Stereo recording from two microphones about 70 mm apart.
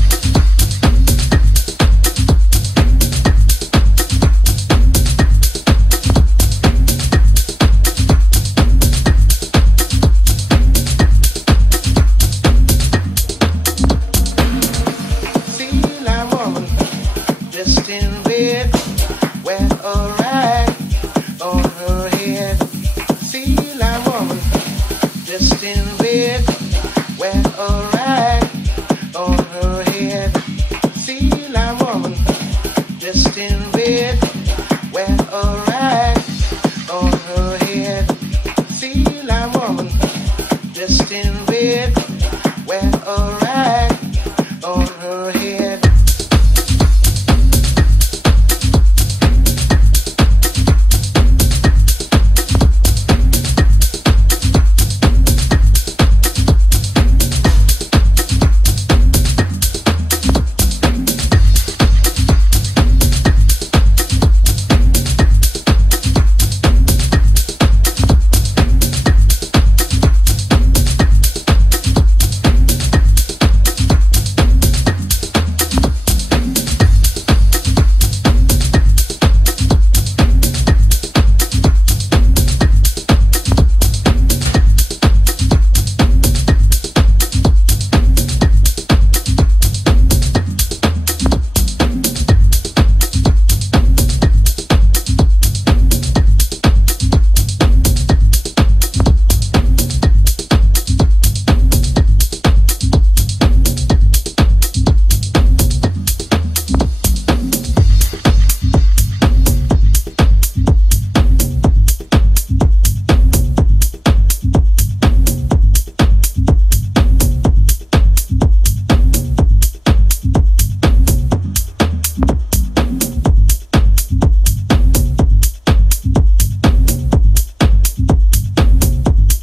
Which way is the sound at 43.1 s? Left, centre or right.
Right.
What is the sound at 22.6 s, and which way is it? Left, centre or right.
Music, centre.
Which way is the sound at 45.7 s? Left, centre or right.
Centre.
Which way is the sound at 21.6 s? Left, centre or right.
Right.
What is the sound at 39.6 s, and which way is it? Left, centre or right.
Music, right.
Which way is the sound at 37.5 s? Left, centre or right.
Right.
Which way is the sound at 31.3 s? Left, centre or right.
Right.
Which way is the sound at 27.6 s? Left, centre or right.
Right.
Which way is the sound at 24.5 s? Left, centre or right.
Right.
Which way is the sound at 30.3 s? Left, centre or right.
Centre.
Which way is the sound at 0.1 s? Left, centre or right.
Centre.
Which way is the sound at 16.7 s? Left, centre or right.
Right.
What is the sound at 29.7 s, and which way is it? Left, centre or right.
Beatboxing, right.